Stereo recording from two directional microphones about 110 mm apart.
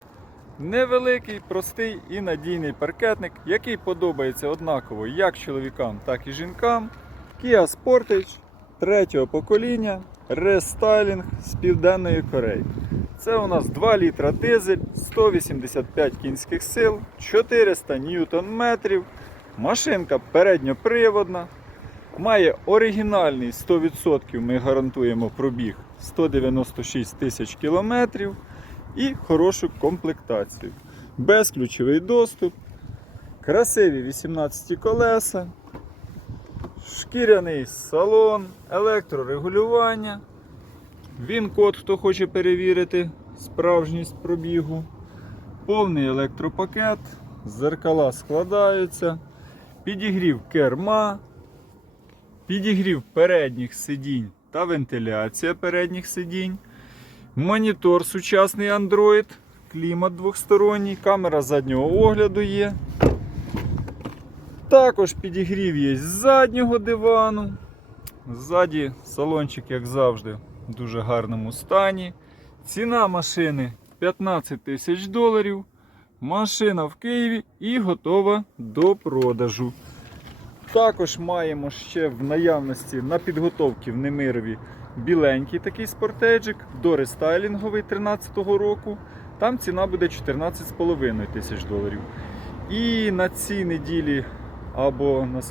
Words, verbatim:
Невеликий, простий і надійний паркетник, який подобається однаково як чоловікам, так і жінкам. Kia Sportage третього покоління, рестайлінг з Південної Кореї. Це у нас два літра дизель, сто вісімдесят п'ять кінських сил, чотириста ньютон-метрів. Машинка передньоприводна. Має оригінальний сто відсотків, ми гарантуємо пробіг, сто дев'яносто шість тисяч кілометрів. І хорошу комплектацію. Безключовий доступ, красиві вісімнадцяті колеса, шкіряний салон, електрорегулювання. Він-код, хто хоче перевірити справжність пробігу. Повний електропакет, зеркала складаються, підігрів керма, підігрів передніх сидінь та вентиляція передніх сидінь. Монітор сучасний Android, клімат двохсторонній, камера заднього огляду є. Також підігрів є з заднього дивану. Ззаді салончик, як завжди, в дуже гарному стані. Ціна машини п'ятнадцять тисяч доларів. Машина в Києві і готова до продажу. Також маємо ще в наявності на підготовці в Немирові біленький такий спортеджик, дорестайлінговий тринадцятого року. Там ціна буде чотирнадцять з половиною тисяч доларів. І на цій неділі або на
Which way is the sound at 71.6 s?
5° right (ahead or behind).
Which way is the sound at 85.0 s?
15° left (ahead or behind).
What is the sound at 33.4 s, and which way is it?
Speech, 25° left (ahead or behind).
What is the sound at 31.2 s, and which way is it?
Speech, 45° left (ahead or behind).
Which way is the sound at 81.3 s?
5° left (ahead or behind).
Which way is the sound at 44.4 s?
30° left (ahead or behind).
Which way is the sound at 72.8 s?
20° right (ahead or behind).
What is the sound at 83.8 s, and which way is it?
Speech, 5° left (ahead or behind).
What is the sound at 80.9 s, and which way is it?
Speech, 15° left (ahead or behind).